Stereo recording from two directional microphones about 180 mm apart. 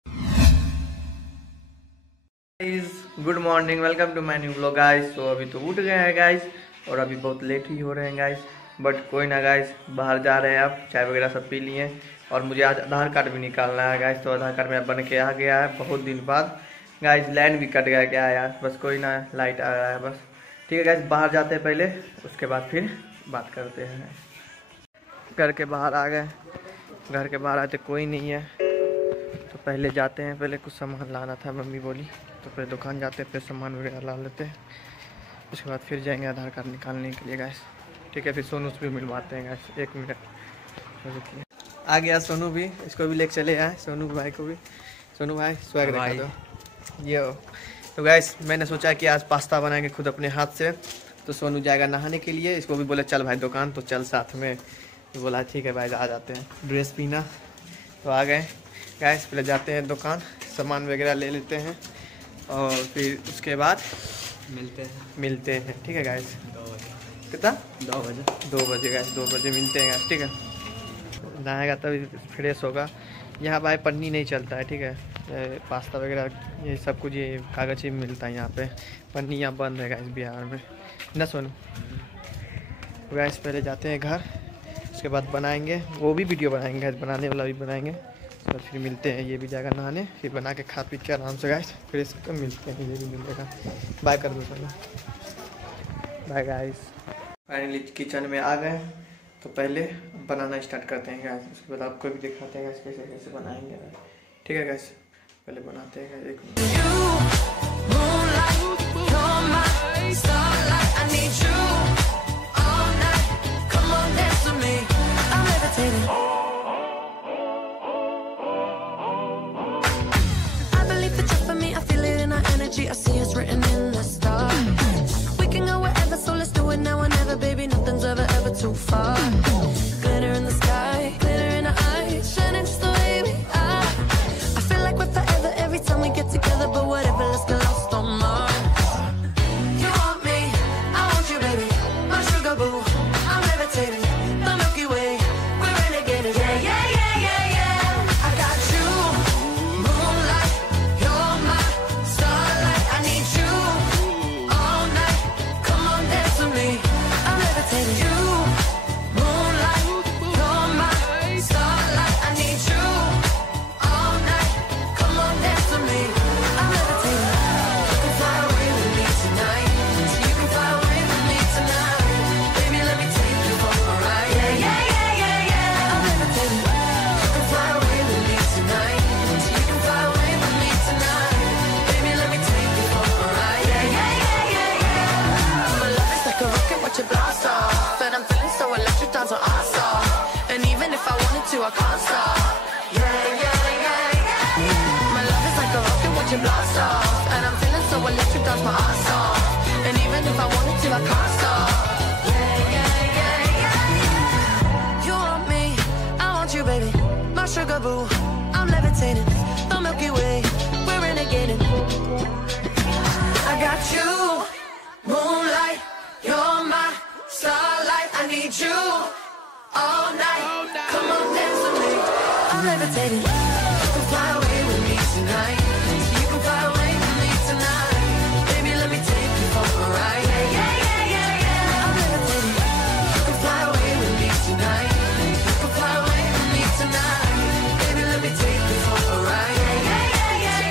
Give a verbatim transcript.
Good morning, welcome to my new vlog guys. तो अभी तो उठ गए हैं गाइस और अभी बहुत लेट ही हो रहे हैं गाइस, बट कोई ना गाइस, बाहर जा रहे हैं। आप चाय वगैरह सब पी लिए और मुझे आज आधार कार्ड भी निकालना है गाइस। तो आधार कार्ड मेरा बन के आ गया है बहुत दिन बाद गाइस। लाइन भी कट गया क्या यार, बस कोई ना, लाइट आ रहा है बस। ठीक है गाइस, बाहर जाते हैं पहले, उसके बाद फिर बात करते हैं। घर के बाहर आ गए, घर के बाहर आते कोई नहीं है तो पहले जाते हैं। पहले कुछ सामान लाना था, मम्मी बोली तो फिर दुकान जाते हैं, फिर सामान वगैरह ला लेते हैं। उसके बाद फिर जाएंगे आधार कार्ड निकालने के लिए गाइस। ठीक है, फिर सोनू से भी मिलवाते हैं गाइस। एक मिनट रुकिए, आ गया सोनू भी, इसको भी लेके चले आए, सोनू भाई को भी। सोनू भाई स्वागत है दो ये हो। तो गाइस मैंने सोचा कि आज पास्ता बनाएंगे खुद अपने हाथ से। तो सोनू जाएगा नहाने के लिए, इसको भी बोले चल भाई दुकान, तो चल साथ में। तो बोला ठीक है भाई आ जाते हैं। ड्रेस पीना तो आ गए गाइस, पहले जाते हैं दुकान, सामान वगैरह ले लेते हैं और फिर उसके बाद मिलते हैं मिलते हैं ठीक है गाइस। दो बजे कितना दो बजे दो बजे गाइस, दो बजे मिलते हैं गाइस। ठीक है, नहाएगा तभी फ्रेश होगा। यहाँ भाई पन्नी नहीं चलता है, ठीक है, पास्ता वगैरह ये सब कुछ ये कागज ही मिलता है यहाँ पे। पन्नी यहाँ बंद है गाइस बिहार में ना सोनू। गाइस पहले जाते हैं घर, उसके बाद बनाएंगे, वो भी वीडियो बनाएंगे गाइस, बनाने वाला भी बनाएंगे। तो फिर मिलते हैं, ये भी जाएगा नहाने, फिर बना के खा पी के आराम से गाइस फिर इसको मिलते हैं, ये भी मिलेगा। बाय कर दो sir, bye guys. Finally kitchen में आ गए, तो पहले बनाना स्टार्ट करते हैं गाइस, उसके बाद आपको भी दिखाते हैं गाइस कैसे कैसे बनाएंगे। ठीक है गाइस, पहले बनाते हैं गाइस। एक I see it's written in the stars. We can go wherever, so let's do it now or never, baby. Nothing's ever, ever too far. Glitter in the sky, glitter in our eyes, shining just the way we are. I feel like we're forever every time we get together, but whatever, let's get lost on Mars. You want me, I want you, baby. My sugar boo, I'm levitating. The Milky Way, we're renegading. Yeah, yeah, yeah, yeah, yeah. I got you, moonlight, you're my starlight. I need you all night. Come on, dance with me. I'm levitating. You, moonlight, you're my starlight. I need you all night. Come on, dance with me. I'm levitating. You can fly away with me tonight. So you can fly away with me tonight. Baby, let me take you for a ride. Yeah, yeah, yeah, yeah, yeah. I'm levitating. You can fly away with me tonight. So you can fly away with me tonight. Baby, let me take you for a ride. Yeah, yeah, yeah, yeah, yeah. My love is like a rocket, watch it blast off. And I'm feeling so electric, down to awesome. And even if I wanted to, I can't stop. Yeah, yeah, yeah, yeah. My love is like a rocket, watch it blast off. And I'm feeling so electric, down to awesome. And even if I wanted to, I can't stop. Yeah, yeah, yeah, yeah. You want me, I want you, baby. My sugar boo, I'm levitating. The Milky Way, we're renegading. I got you, moonlight, you're my starlight. I need you all night. Come on, dance with me. I'm levitating. You can fly away with me tonight. You can fly away with me tonight. Baby, let me take you for a ride. Yeah, yeah, yeah, yeah, yeah. I'm levitating. You can fly away with me tonight. You can fly away with me tonight. Baby, let me take you for a ride. Yeah, yeah, yeah, yeah.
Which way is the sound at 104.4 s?
Centre (ahead or behind).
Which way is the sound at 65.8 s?
15° left (ahead or behind).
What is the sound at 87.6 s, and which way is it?
Speech, 5° right (ahead or behind).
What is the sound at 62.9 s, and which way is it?
Speech, centre (ahead or behind).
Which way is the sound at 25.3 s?
10° right (ahead or behind).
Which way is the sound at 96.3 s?
10° right (ahead or behind).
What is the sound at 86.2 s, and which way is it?
Speech, centre (ahead or behind).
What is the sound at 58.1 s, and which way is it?
Speech, centre (ahead or behind).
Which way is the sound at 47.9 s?
5° left (ahead or behind).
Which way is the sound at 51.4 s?
20° left (ahead or behind).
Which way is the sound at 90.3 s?
Centre (ahead or behind).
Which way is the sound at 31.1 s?
15° left (ahead or behind).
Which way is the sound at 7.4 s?
5° right (ahead or behind).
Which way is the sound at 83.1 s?
Centre (ahead or behind).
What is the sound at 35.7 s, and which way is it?
Speech, 5° right (ahead or behind).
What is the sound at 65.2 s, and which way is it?
Speech, 10° left (ahead or behind).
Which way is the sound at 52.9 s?
5° right (ahead or behind).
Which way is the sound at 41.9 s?
20° left (ahead or behind).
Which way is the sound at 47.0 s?
25° left (ahead or behind).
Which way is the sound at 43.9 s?
20° left (ahead or behind).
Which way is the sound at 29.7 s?
5° right (ahead or behind).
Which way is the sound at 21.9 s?
10° right (ahead or behind).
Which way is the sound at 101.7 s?
10° right (ahead or behind).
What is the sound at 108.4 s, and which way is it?
Music, centre (ahead or behind).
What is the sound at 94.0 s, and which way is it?
Speech, 20° left (ahead or behind).